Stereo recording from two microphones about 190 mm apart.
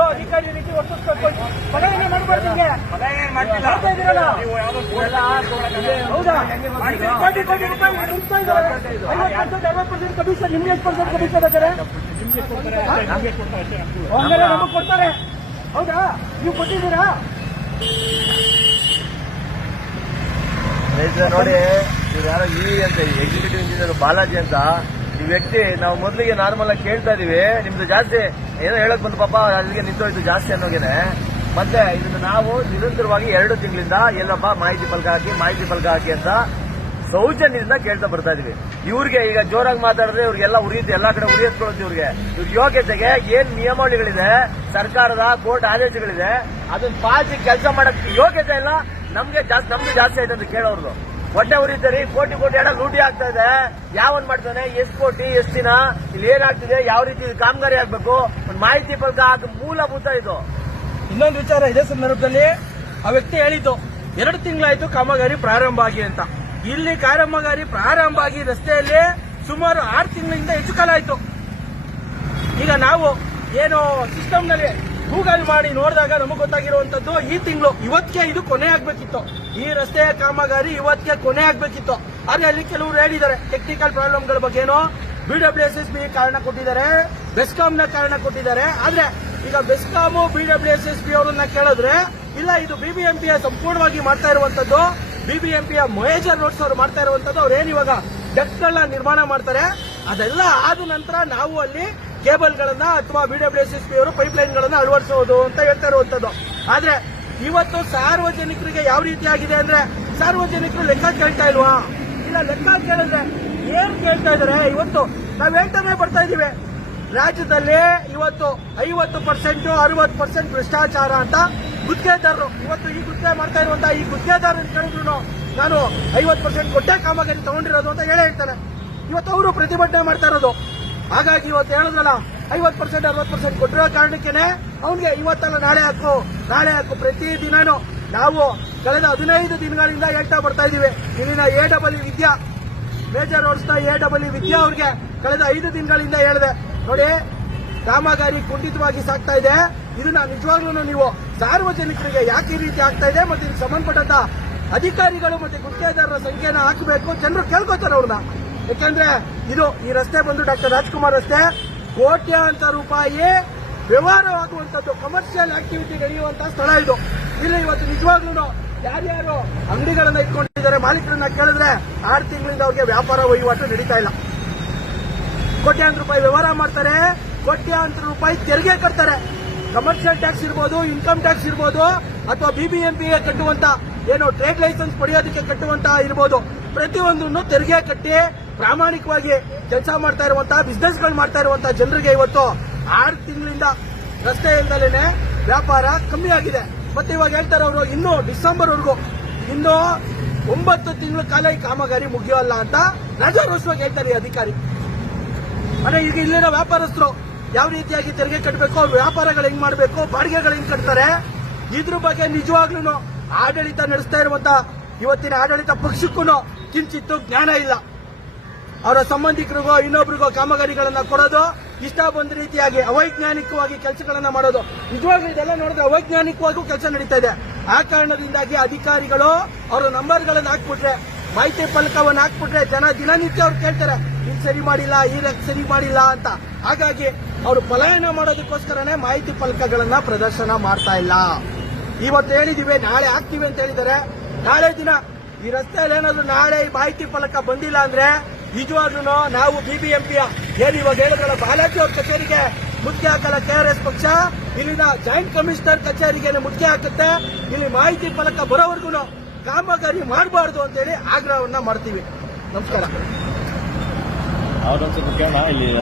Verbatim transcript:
ಅಧಿಕಾರಿ ರೀತಿ ವರ್ತಿಸ್ಬೇಕು. ಪಲಾಯನೆ ಮಾಡಬಾರ್ದು. ಪಲಾಯನೆ ಮಾಡ್ತಿಲ್ಲ ನೀವು ಯಾವ್ದೋ ಹೌದಾ? ಕೋಟಿ ಕೋಟಿ ರೂಪಾಯಿ ನುಗ್ತಾ ಇದ್ದಾರೆ. ಐವತ್ತು ಪರ್ಸೆಂಟ್ ಅರವತ್ತು ಪರ್ಸೆಂಟ್ ಕಮಿಷನ್ ನಿಮ್ಗೆ ಎಷ್ಟು ಪರ್ಸೆಂಟ್ ಕಮಿಷನ್ ಬೇಕಾರೆ ಹಂಗಾರೆ ನಮಗೆ ಕೊಡ್ತಾರೆ. ಹೌದಾ? ನೀವು ಕೊಟ್ಟಿದ್ದೀರಾ? ನೋಡಿ ಇವ್ರು ಯಾರೋ ಇ ಅಂತ ಎಕ್ಸಿಕ್ಯೂಟಿವ್ ಇಂಜಿನಿಯರ್ ಬಾಲಾಜಿ ಅಂತ ಈ ವ್ಯಕ್ತಿ ನಾವು ಮೊದಲಿಗೆ ನಾರ್ಮಲ್ ಆಗಿ ಕೇಳ್ತಾ ಇದೀವಿ, ನಿಮ್ದು ಜಾಸ್ತಿ ಏನೋ ಹೇಳಕ್ ಬಂದು ಪಾಪ ಅಲ್ಲಿಗೆ ನಿಂತೋಯ್ತು ಜಾಸ್ತಿ ಅನ್ನೋಗೇನೆ. ಮತ್ತೆ ಇದನ್ನು ನಾವು ನಿರಂತರವಾಗಿ ಎರಡು ತಿಂಗಳಿಂದ ಎಲ್ಲಪ್ಪ ಮಾಹಿತಿ ಫಲಕ ಹಾಕಿ ಮಾಹಿತಿ ಫಲಕ ಹಾಕಿ ಅಂತ ಸೌಜನ್ಯದಿಂದ ಕೇಳ್ತಾ ಬರ್ತಾ ಇದೀವಿ. ಇವ್ರಿಗೆ ಈಗ ಜೋರಾಗಿ ಮಾತಾಡಿದ್ರೆ ಇವ್ರಿಗೆಲ್ಲ ಉರಿಯುತ್ತೆ, ಎಲ್ಲಾ ಕಡೆ ಉರಿಯತ್ಕೊಳ್ಳುತ್ತೆ. ಇವ್ರಿಗೆ ಇವ್ರ ಯೋಗ್ಯತೆಗೆ ಏನ್ ನಿಯಮಾವಳಿಗಳಿದೆ, ಸರ್ಕಾರದ ಕೋರ್ಟ್ ಆದೇಶಗಳಿದೆ, ಅದನ್ನ ಪಾಲಿಸಿ ಕೆಲಸ ಮಾಡಕ್ ಯೋಗ್ಯತೆ ಇಲ್ಲ. ನಮ್ಗೆ ಜಾಸ್ತಿ ನಮ್ದು ಜಾಸ್ತಿ ಆಯ್ತು ಅಂತ ಕೇಳೋರ್ದು ಹೊಟ್ಟೆ ಉರಿತಾರೆ. ಕೋಟಿ ಕೋಟಿ ಹಣ ಲೂಟಿ ಆಗ್ತಾ ಇದೆ. ಯಾವನ್ ಮಾಡ್ತಾನೆ, ಎಷ್ಟು ಕೋಟಿ ಎಷ್ಟು ದಿನ ಇಲ್ಲಿ ಏನಾಗ್ತಿದೆ, ಯಾವ ರೀತಿ ಕಾಮಗಾರಿ ಆಗ್ಬೇಕು, ಒಂದು ಮಾಹಿತಿ ಫಲಕ ಹಾಕಿ ಮೂಲಭೂತ ಇದು. ಇನ್ನೊಂದು ವಿಚಾರ ಇದೇ ಸಂದರ್ಭದಲ್ಲಿ ಆ ವ್ಯಕ್ತಿ ಹೇಳಿದ್ದು ಎರಡು ತಿಂಗಳಾಯ್ತು ಕಾಮಗಾರಿ ಪ್ರಾರಂಭ ಆಗಿ ಅಂತ. ಇಲ್ಲಿ ಕಾಮಗಾರಿ ಪ್ರಾರಂಭ ಆಗಿ ರಸ್ತೆಯಲ್ಲಿ ಸುಮಾರು ಆರು ತಿಂಗಳಿಂದ ಹೆಚ್ಚು ಕಾಲ ಆಯ್ತು. ಈಗ ನಾವು ಏನು ಸಿಸ್ಟಮ್ ನಲ್ಲಿ ಗೂಗಲ್ ಮಾಡಿ ನೋಡಿದಾಗ ನಮಗೆ ಗೊತ್ತಾಗಿರುವಂತದ್ದು ಈ ತಿಂಗಳು ಇವತ್ತಿಗೆ ಇದು ಕೊನೆ ಆಗ್ಬೇಕಿತ್ತು. ಈ ರಸ್ತೆಯ ಕಾಮಗಾರಿ ಇವತ್ತಿಗೆ ಕೊನೆ ಆಗ್ಬೇಕಿತ್ತು. ಆದ್ರೆ ಅಲ್ಲಿ ಕೆಲವರು ಹೇಳಿದ್ದಾರೆ ಟೆಕ್ನಿಕಲ್ ಪ್ರಾಬ್ಲಮ್ಗಳ ಬಗ್ಗೆ, ಏನೋ ಬಿಡಬ್ಲ್ಯೂ ಎಸ್ ಎಸ್ ಬಿ ಕಾರಣ ಕೊಟ್ಟಿದ್ದಾರೆ, ಬೆಸ್ಕಾಂ ನ ಕಾರಣ ಕೊಟ್ಟಿದ್ದಾರೆ. ಆದ್ರೆ ಈಗ BESCOM BW S S B ಅವರನ್ನ ಕೇಳಿದ್ರೆ ಇಲ್ಲ, ಇದು ಬಿಬಿಎಂಪಿಯ ಸಂಪೂರ್ಣವಾಗಿ ಮಾಡ್ತಾ ಇರುವಂತದ್ದು, ಬಿಬಿಎಂಪಿಯ ಮೇಜರ್ ರೋಡ್ಸ್ ಅವರು ಮಾಡ್ತಾ ಇರುವಂತದ್ದು. ಅವ್ರೇನು ಇವಾಗ ಡಕ್ಟ್ಗಳನ್ನ ನಿರ್ಮಾಣ ಮಾಡ್ತಾರೆ, ಅದೆಲ್ಲ ಆದ ನಂತರ ನಾವು ಅಲ್ಲಿ ಕೇಬಲ್ ಗಳನ್ನ ಅಥವಾ ಬಿಡಬ್ಲ್ಯೂ ಎಸ್ ಎಸ್ ಪಿ ಅವರು ಪೈಪ್ ಲೈನ್ ಗಳನ್ನ ಅಳವಡಿಸಬಹುದು ಅಂತ ಹೇಳ್ತಾ ಇರುವಂತದ್ದು. ಆದ್ರೆ ಇವತ್ತು ಸಾರ್ವಜನಿಕರಿಗೆ ಯಾವ ರೀತಿ ಆಗಿದೆ ಅಂದ್ರೆ, ಸಾರ್ವಜನಿಕರು ಲೆಕ್ಕ ಕೇಳ್ತಾ ಇಲ್ವಾ? ಇಲ್ಲ, ಲೆಕ್ಕ ಕೇಳಿದ್ರೆ ಏನ್ ಕೇಳ್ತಾ ಇದಾರೆ? ಇವತ್ತು ನಾವ್ ಹೇಳ್ತಾನೆ ಬರ್ತಾ ಇದೀವಿ, ರಾಜ್ಯದಲ್ಲಿ ಇವತ್ತು ಐವತ್ತು ಪರ್ಸೆಂಟ್ ಅರವತ್ತು ಪರ್ಸೆಂಟ್ ಭ್ರಷ್ಟಾಚಾರ ಅಂತ ಗುತ್ತಿಗೆದಾರರು ಇವತ್ತು ಈ ಗುತ್ತಿಗೆ ಮಾಡ್ತಾ ಇರುವಂತಹ ಈ ಗುತ್ತಿಗೆದಾರರು ಕೇಳಿದ್ರು ನಾನು ಐವತ್ತು ಪರ್ಸೆಂಟ್ ಕೊಟ್ಟೆ ಕಾಮಗಾರಿ ತಗೊಂಡಿರೋದು ಅಂತ ಹೇಳಿ ಹೇಳ್ತಾನೆ. ಇವತ್ತು ಅವರು ಪ್ರತಿಭಟನೆ ಮಾಡ್ತಾ ಇರೋದು. ಹಾಗಾಗಿ ಇವತ್ತು ಹೇಳಿದ್ರಲ್ಲ, ಐವತ್ತು ಪರ್ಸೆಂಟ್ ಅರವತ್ತು ಪರ್ಸೆಂಟ್ ಕೊಟ್ಟಿರೋ ಕಾರಣಕ್ಕೇನೆ ಅವನಿಗೆ ಇವತ್ತಲ್ಲ ನಾಳೆ ಹಾಕು ನಾಳೆ ಹಾಕು ಪ್ರತಿ ದಿನಾನು ನಾವು ಕಳೆದ ಹದಿನೈದು ದಿನಗಳಿಂದ ಹೇಳ್ತಾ ಬರ್ತಾ ಇದೀವಿ. ಇಲ್ಲಿನ A double Vidya major roads ನ ಎ ಡಬಲ್ ವಿದ್ಯಾ ಅವ್ರಿಗೆ ಕಳೆದ ಐದು ದಿನಗಳಿಂದ ಹೇಳಿದೆ, ನೋಡಿ ಕಾಮಗಾರಿ ಕುಂಠಿತವಾಗಿ ಸಾಗ್ತಾ ಇದೆ, ಇದನ್ನ ನಿಜವಾಗ್ಲೂ ನೀವು ಸಾರ್ವಜನಿಕರಿಗೆ ಯಾಕೆ ಈ ರೀತಿ ಆಗ್ತಾ ಇದೆ ಮತ್ತೆ ಇದಕ್ಕೆ ಸಂಬಂಧಪಟ್ಟಂತ ಅಧಿಕಾರಿಗಳು ಮತ್ತೆ ಗುತ್ತಿಗೆದಾರರ ಸಂಖ್ಯೆನ ಹಾಕಬೇಕು. ಜನರು ಕೇಳ್ಕೊತಾರೆ ಅವ್ರನ್ನ. ಯಾಕಂದ್ರೆ ಇದು ಈ ರಸ್ತೆ ಬಂದು ಡಾಕ್ಟರ್ ರಾಜ್ಕುಮಾರ್ ರಸ್ತೆ ಕೋಟ್ಯಾಂತರ ರೂಪಾಯಿ ವ್ಯವಹಾರವಾಗುವಂತದ್ದು, ಕಮರ್ಷಿಯಲ್ ಆಕ್ಟಿವಿಟಿ ನಡೆಯುವಂತಹ ಸ್ಥಳ ಇದು. ಇಲ್ಲಿ ಇವತ್ತು ನಿಜವಾಗ್ಲೂ ಯಾರ್ಯಾರು ಅಂಗಡಿಗಳನ್ನ ಇಟ್ಕೊಂಡಿದ್ದಾರೆ ಮಾಲೀಕರನ್ನ ಕೇಳಿದ್ರೆ ಆರು ತಿಂಗಳಿಂದ ಅವ್ರಿಗೆ ವ್ಯಾಪಾರ ವಹಿವಾಟು ನಡೀತಾ ಇಲ್ಲ. ಕೋಟ್ಯಾಂತರ ರೂಪಾಯಿ ವ್ಯವಹಾರ ಮಾಡ್ತಾರೆ, ಕೋಟ್ಯಾಂತರ ರೂಪಾಯಿ ತೆರಿಗೆ ಕಟ್ತಾರೆ. ಕಮರ್ಷಿಯಲ್ ಟ್ಯಾಕ್ಸ್ ಇರ್ಬೋದು, ಇನ್ಕಮ್ ಟ್ಯಾಕ್ಸ್ ಇರ್ಬೋದು, ಅಥವಾ ಬಿಬಿಎಂಪಿಗೆ ಕಟ್ಟುವಂತ ಏನು ಟ್ರೇಡ್ ಲೈಸೆನ್ಸ್ ಪಡೆಯೋದಕ್ಕೆ ಕಟ್ಟುವಂತ ಇರ್ಬೋದು, ಪ್ರತಿಯೊಂದನ್ನು ತೆರಿಗೆ ಕಟ್ಟಿ ಪ್ರಾಮಾಣಿಕವಾಗಿ ಕೆಲಸ ಮಾಡ್ತಾ ಇರುವಂತಹ ಬಿಸ್ನೆಸ್ಗಳು ಮಾಡ್ತಾ ಇರುವಂತಹ ಜನರಿಗೆ ಇವತ್ತು ಆರು ತಿಂಗಳಿಂದ ರಸ್ತೆ ಇಲ್ದಲೇನೆ ವ್ಯಾಪಾರ ಕಮ್ಮಿ ಆಗಿದೆ. ಮತ್ತೆ ಇವಾಗ ಹೇಳ್ತಾರೆ ಅವರು ಇನ್ನು ಡಿಸೆಂಬರ್ ವರೆಗೂ ಇನ್ನು ಒಂಬತ್ತು ತಿಂಗಳ ಕಾಲ ಈ ಕಾಮಗಾರಿ ಮುಗಿಯೋಲ್ಲ ಅಂತ ರಾಜಾರೋಷವಾಗಿ ಹೇಳ್ತಾರೆ ಅಧಿಕಾರಿ. ಅಂದ್ರೆ ಈಗ ಇಲ್ಲಿನ ವ್ಯಾಪಾರಸ್ಥರು ಯಾವ ರೀತಿಯಾಗಿ ತೆರಿಗೆ ಕಟ್ಟಬೇಕು, ಅವ್ರ ವ್ಯಾಪಾರಗಳು ಹೆಂಗ್ ಮಾಡಬೇಕು, ಬಾಡಿಗೆಗಳು ಹೆಂಗ್ ಕಟ್ತಾರೆ, ಇದ್ರ ಬಗ್ಗೆ ನಿಜವಾಗ್ಲೂ ಆಡಳಿತ ನಡೆಸ್ತಾ ಇರುವಂತ ಇವತ್ತಿನ ಆಡಳಿತ ಪಕ್ಷಕ್ಕೂ ಕಿಂಚಿತ್ತು ಜ್ಞಾನ ಇಲ್ಲ. ಅವರ ಸಂಬಂಧಿಕರಿಗೋ ಇನ್ನೊಬ್ರಿಗೋ ಕಾಮಗಾರಿಗಳನ್ನ ಕೊಡೋದು, ಇಷ್ಟ ಬಂದ ರೀತಿಯಾಗಿ ಅವೈಜ್ಞಾನಿಕವಾಗಿ ಕೆಲಸಗಳನ್ನ ಮಾಡೋದು. ನಿಜವಾಗ್ಲೂ ಇದೆಲ್ಲ ನೋಡಿದ್ರೆ ಅವೈಜ್ಞಾನಿಕವಾಗೂ ಕೆಲಸ ನಡೀತಾ ಇದೆ. ಆ ಕಾರಣದಿಂದಾಗಿ ಅಧಿಕಾರಿಗಳು ಅವರ ನಂಬರ್ಗಳನ್ನ ಹಾಕ್ಬಿಟ್ರೆ, ಮಾಹಿತಿ ಫಲಕವನ್ನು ಹಾಕ್ಬಿಟ್ರೆ ಜನ ದಿನನಿತ್ಯ ಅವ್ರು ಕೇಳ್ತಾರೆ, ಇದು ಸರಿ ಮಾಡಿಲ್ಲ, ಈ ಸರಿ ಮಾಡಿಲ್ಲ ಅಂತ. ಹಾಗಾಗಿ ಅವರು ಪಲಾಯನ ಮಾಡೋದಕ್ಕೋಸ್ಕರನೇ ಮಾಹಿತಿ ಫಲಕಗಳನ್ನ ಪ್ರದರ್ಶನ ಮಾಡ್ತಾ ಇಲ್ಲ. ಇವತ್ತು ಹೇಳಿದಿವಿ ನಾಳೆ ಹಾಕ್ತಿವಿ ಅಂತ ಹೇಳಿದ್ದಾರೆ. ನಾಳೆ ದಿನ ಈ ರಸ್ತೆಯಲ್ಲಿ ಏನಾದ್ರು ನಾಳೆ ಮಾಹಿತಿ ಫಲಕ ಬಂದಿಲ್ಲ ಅಂದ್ರೆ ನಿಜವಾಗ್ಲೂ ನಾವು ಬಿಬಿಎಂಪಿಯ ಏನು ಇವಾಗ ಹೇಳಿದ್ರಲ್ಲ ಬಾಲಾಜಿ ಅವ್ರ ಕಚೇರಿಗೆ ಮುತ್ತಿಗೆ ಹಾಕಲ್ಲ ಕೆಆರ್ಎಸ್ ಪಕ್ಷ, ಇಲ್ಲಿನ ಜಾಯಿಂಟ್ ಕಮಿಷನರ್ ಕಚೇರಿಗೆ ಮುತ್ತಿಗೆ ಹಾಕುತ್ತೆ. ಇಲ್ಲಿ ಮಾಹಿತಿ ಫಲಕ ಬರೋವರೆಗೂ ಕಾಮಗಾರಿ ಮಾಡಬಾರ್ದು ಅಂತೇಳಿ ಆಗ್ರಹವನ್ನ ಮಾಡ್ತೀವಿ. ನಮಸ್ಕಾರ.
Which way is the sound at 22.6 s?
60° right (ahead or behind).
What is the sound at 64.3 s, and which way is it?
Speech, 5° left (ahead or behind).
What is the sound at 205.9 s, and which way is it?
A man's voice, 15° left (ahead or behind).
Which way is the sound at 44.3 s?
10° right (ahead or behind).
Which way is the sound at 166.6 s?
15° left (ahead or behind).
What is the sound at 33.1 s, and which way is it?
Speech, 10° right (ahead or behind).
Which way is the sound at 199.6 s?
20° left (ahead or behind).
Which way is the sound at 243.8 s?
20° left (ahead or behind).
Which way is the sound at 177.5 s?
15° left (ahead or behind).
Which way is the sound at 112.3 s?
15° left (ahead or behind).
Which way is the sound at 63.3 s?
30° left (ahead or behind).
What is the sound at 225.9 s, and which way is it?
Speech, 20° left (ahead or behind).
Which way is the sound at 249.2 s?
20° left (ahead or behind).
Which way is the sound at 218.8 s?
20° left (ahead or behind).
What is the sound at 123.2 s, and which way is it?
Speech, 20° left (ahead or behind).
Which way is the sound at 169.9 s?
20° left (ahead or behind).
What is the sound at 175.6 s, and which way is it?
Speech, 15° left (ahead or behind).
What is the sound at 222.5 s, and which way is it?
Speech, 20° left (ahead or behind).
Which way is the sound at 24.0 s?
10° right (ahead or behind).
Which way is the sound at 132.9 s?
20° left (ahead or behind).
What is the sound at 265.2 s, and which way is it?
Speech, 40° left (ahead or behind).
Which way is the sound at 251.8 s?
25° left (ahead or behind).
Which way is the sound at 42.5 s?
15° right (ahead or behind).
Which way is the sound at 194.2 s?
20° left (ahead or behind).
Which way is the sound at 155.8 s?
15° left (ahead or behind).